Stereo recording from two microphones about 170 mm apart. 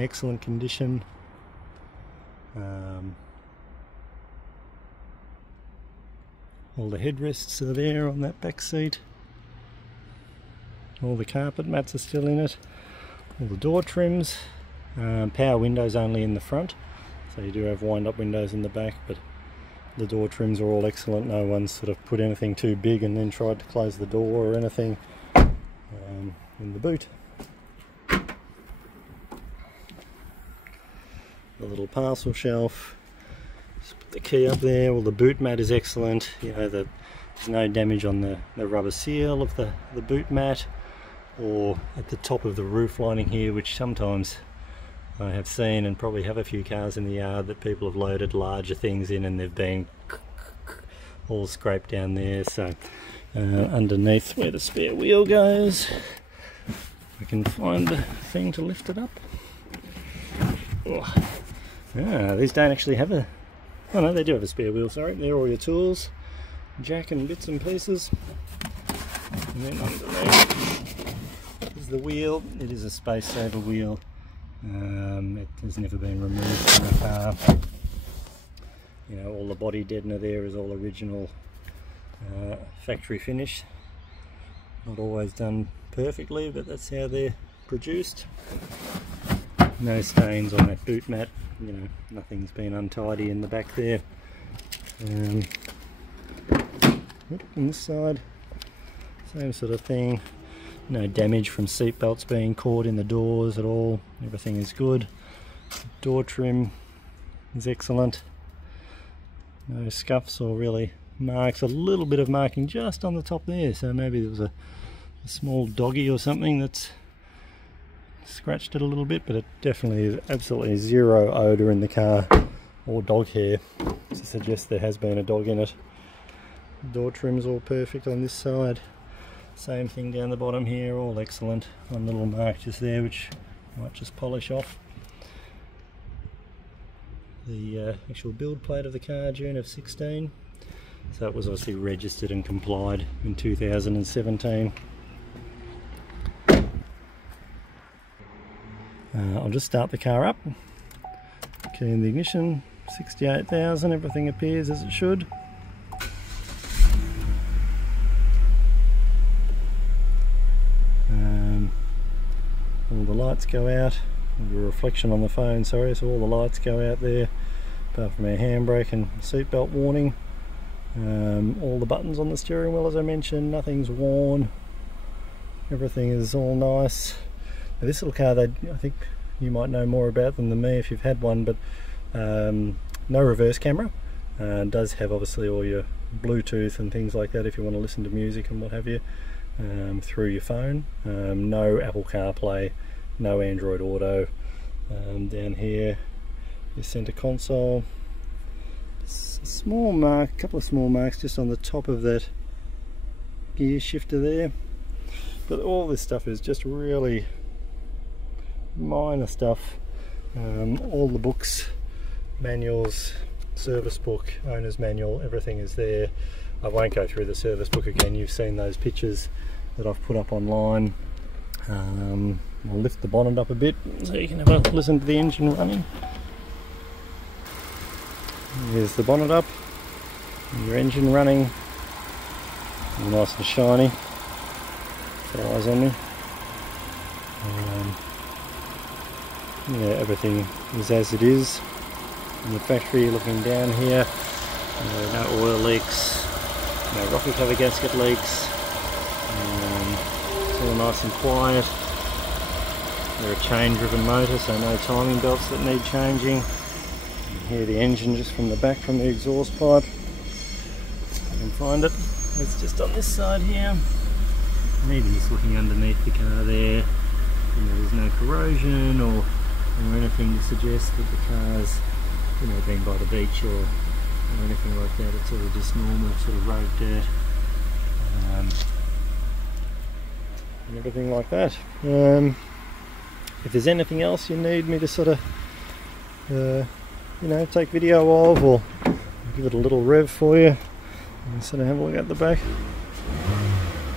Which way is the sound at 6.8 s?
5° right (ahead or behind).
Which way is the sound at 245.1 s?
5° left (ahead or behind).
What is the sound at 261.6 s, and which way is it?
Speech, 10° left (ahead or behind).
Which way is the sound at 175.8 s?
10° left (ahead or behind).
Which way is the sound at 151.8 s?
10° right (ahead or behind).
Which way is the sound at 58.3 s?
20° right (ahead or behind).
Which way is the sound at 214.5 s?
5° right (ahead or behind).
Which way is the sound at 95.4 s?
70° right (ahead or behind).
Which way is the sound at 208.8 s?
10° right (ahead or behind).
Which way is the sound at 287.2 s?
5° left (ahead or behind).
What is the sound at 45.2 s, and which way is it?
Speech, 5° left (ahead or behind).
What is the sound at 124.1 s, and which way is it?
Speech, 15° left (ahead or behind).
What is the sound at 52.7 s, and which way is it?
Speech, 15° right (ahead or behind).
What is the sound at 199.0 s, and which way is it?
Speech, 15° left (ahead or behind).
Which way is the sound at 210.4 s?
10° left (ahead or behind).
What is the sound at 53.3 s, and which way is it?
Speech, 30° right (ahead or behind).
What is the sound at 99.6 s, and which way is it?
Speech, centre (ahead or behind).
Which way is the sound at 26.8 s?
20° left (ahead or behind).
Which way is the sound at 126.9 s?
5° left (ahead or behind).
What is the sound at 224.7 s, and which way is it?
Speech, 30° right (ahead or behind).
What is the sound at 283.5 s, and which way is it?
Speech, centre (ahead or behind).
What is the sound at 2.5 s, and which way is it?
Speech, 10° right (ahead or behind).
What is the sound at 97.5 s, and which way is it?
Speech, 25° right (ahead or behind).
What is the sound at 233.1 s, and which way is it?
Speech, 5° left (ahead or behind).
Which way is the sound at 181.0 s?
5° right (ahead or behind).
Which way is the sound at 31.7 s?
Centre (ahead or behind).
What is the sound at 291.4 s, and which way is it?
Speech, centre (ahead or behind).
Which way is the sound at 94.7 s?
70° right (ahead or behind).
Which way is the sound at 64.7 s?
20° right (ahead or behind).